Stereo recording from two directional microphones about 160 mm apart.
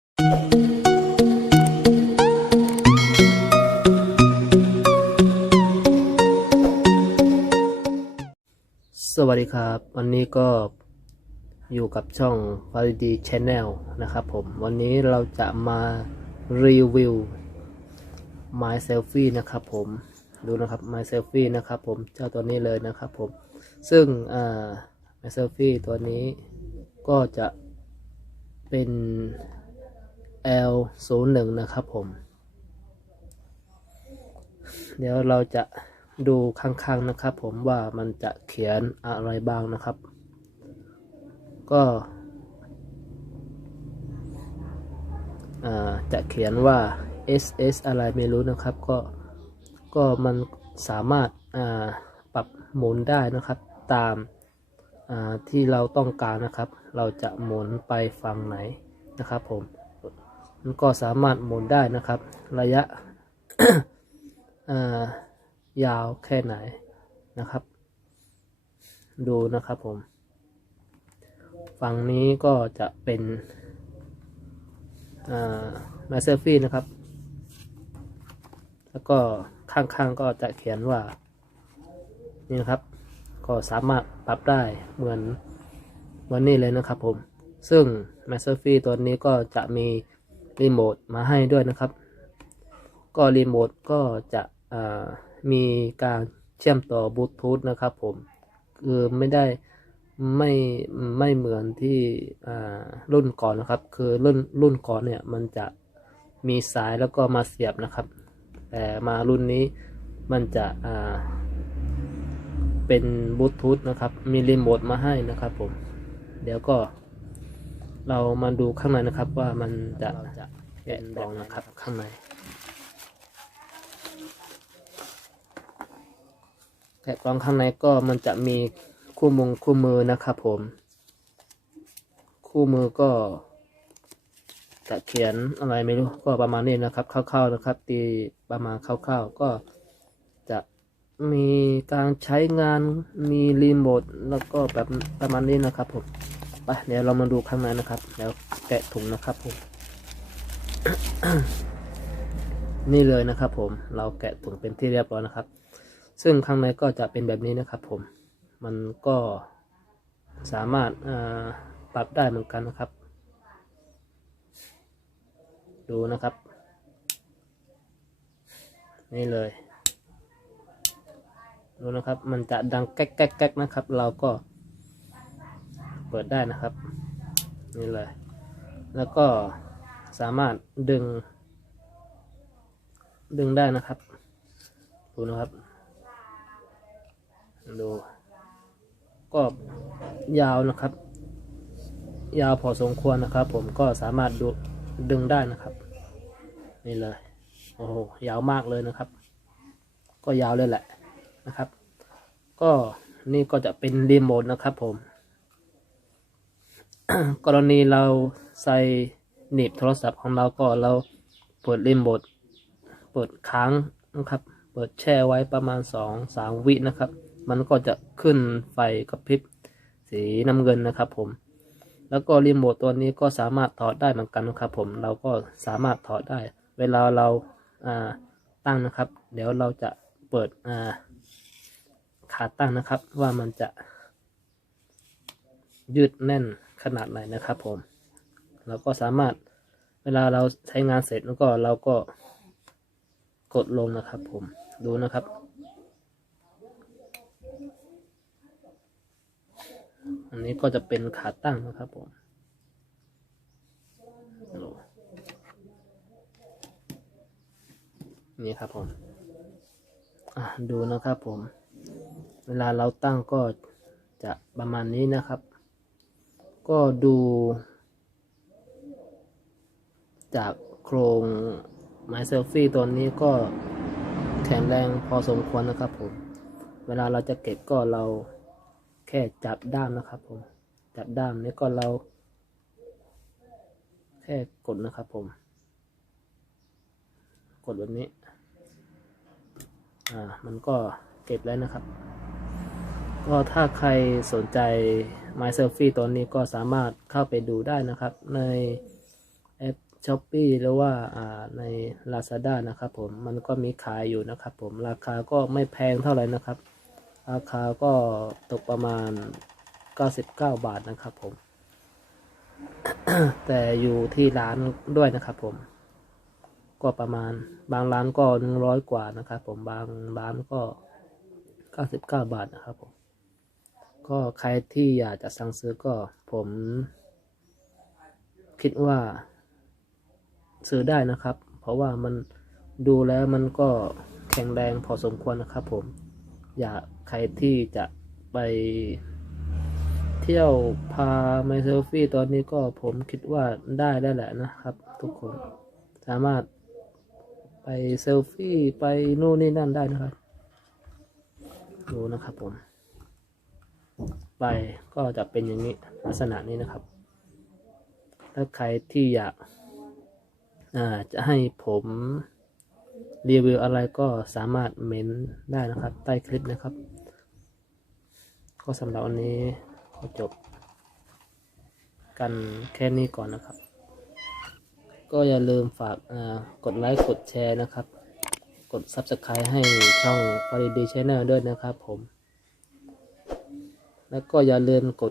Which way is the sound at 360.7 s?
15° left (ahead or behind).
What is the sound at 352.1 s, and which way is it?
Speech, 15° left (ahead or behind).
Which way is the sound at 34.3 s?
15° left (ahead or behind).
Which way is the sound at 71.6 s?
15° left (ahead or behind).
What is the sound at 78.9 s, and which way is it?
Speech, 15° left (ahead or behind).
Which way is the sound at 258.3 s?
15° left (ahead or behind).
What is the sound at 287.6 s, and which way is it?
Speech, 15° left (ahead or behind).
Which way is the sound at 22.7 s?
20° left (ahead or behind).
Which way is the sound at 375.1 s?
30° left (ahead or behind).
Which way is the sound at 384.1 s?
25° left (ahead or behind).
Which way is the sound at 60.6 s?
20° left (ahead or behind).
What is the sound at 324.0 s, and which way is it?
Speech, 20° left (ahead or behind).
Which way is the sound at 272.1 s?
10° left (ahead or behind).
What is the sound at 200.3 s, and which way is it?
Speech, 20° left (ahead or behind).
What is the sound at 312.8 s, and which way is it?
Speech, 15° left (ahead or behind).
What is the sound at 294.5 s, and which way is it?
Speech, 15° left (ahead or behind).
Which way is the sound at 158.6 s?
15° left (ahead or behind).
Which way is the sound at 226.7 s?
15° left (ahead or behind).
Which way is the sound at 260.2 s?
15° left (ahead or behind).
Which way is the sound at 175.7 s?
15° left (ahead or behind).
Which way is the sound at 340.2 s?
10° left (ahead or behind).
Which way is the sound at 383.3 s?
Centre (ahead or behind).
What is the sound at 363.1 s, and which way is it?
Speech, 10° left (ahead or behind).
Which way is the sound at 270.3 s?
20° left (ahead or behind).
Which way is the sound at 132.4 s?
15° left (ahead or behind).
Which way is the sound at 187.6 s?
15° left (ahead or behind).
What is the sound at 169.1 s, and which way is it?
Speech, 15° left (ahead or behind).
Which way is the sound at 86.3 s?
15° left (ahead or behind).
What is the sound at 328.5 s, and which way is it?
Speech, 15° left (ahead or behind).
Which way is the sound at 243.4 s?
10° left (ahead or behind).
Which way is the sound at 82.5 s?
15° left (ahead or behind).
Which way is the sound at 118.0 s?
10° left (ahead or behind).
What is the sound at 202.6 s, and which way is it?
Speech, 5° left (ahead or behind).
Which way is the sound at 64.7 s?
20° left (ahead or behind).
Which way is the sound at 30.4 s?
25° left (ahead or behind).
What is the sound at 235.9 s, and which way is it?
Speech, 10° left (ahead or behind).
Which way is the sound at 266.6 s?
20° left (ahead or behind).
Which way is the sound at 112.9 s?
15° left (ahead or behind).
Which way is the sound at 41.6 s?
20° left (ahead or behind).